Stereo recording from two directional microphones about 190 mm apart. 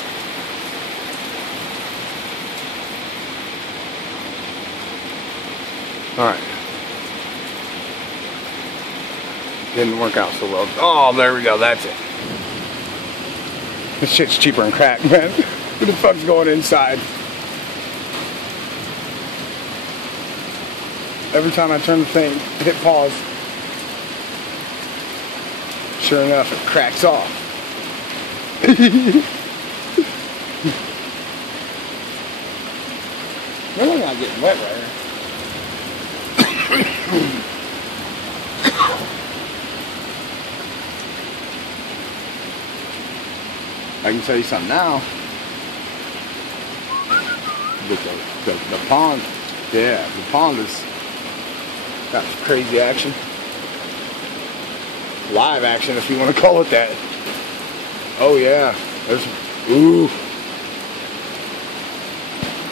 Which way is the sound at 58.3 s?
40° left (ahead or behind).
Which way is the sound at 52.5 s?
40° left (ahead or behind).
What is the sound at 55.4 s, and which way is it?
Speech, 40° left (ahead or behind).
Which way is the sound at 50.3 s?
45° left (ahead or behind).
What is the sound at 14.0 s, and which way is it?
Speech, 45° left (ahead or behind).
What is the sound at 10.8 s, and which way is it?
Speech, 5° left (ahead or behind).